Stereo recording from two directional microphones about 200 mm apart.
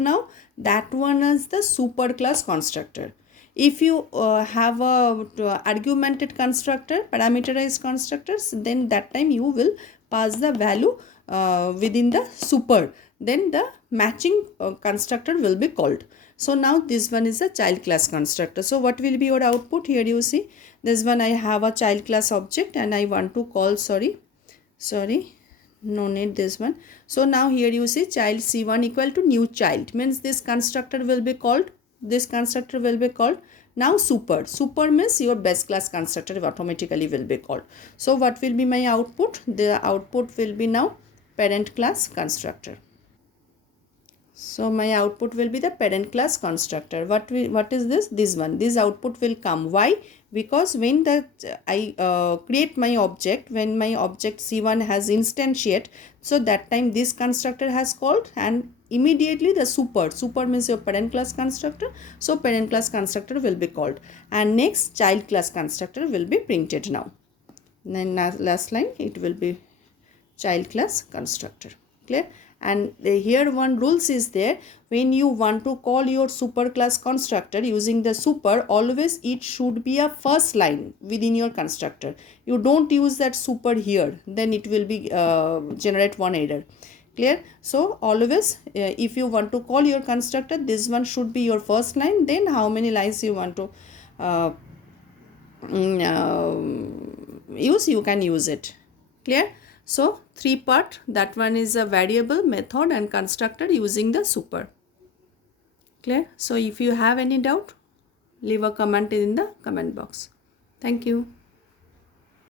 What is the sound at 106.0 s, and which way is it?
Speech, 65° left (ahead or behind).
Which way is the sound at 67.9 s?
40° left (ahead or behind).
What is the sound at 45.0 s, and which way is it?
Speech, 35° left (ahead or behind).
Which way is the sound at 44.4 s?
40° left (ahead or behind).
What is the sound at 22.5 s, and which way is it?
Speech, 45° left (ahead or behind).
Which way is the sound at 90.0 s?
35° left (ahead or behind).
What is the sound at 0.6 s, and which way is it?
A woman's voice, 40° left (ahead or behind).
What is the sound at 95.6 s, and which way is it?
Speech, 35° left (ahead or behind).